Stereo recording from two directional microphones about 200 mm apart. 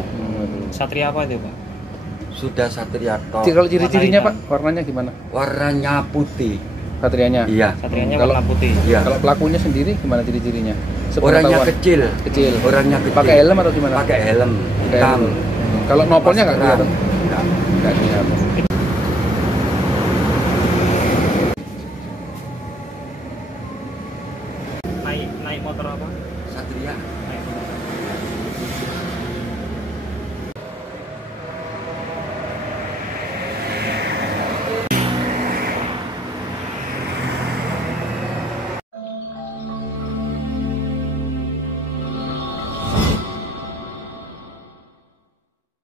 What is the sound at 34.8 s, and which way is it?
Vehicle, 40° right (ahead or behind).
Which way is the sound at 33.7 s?
55° right (ahead or behind).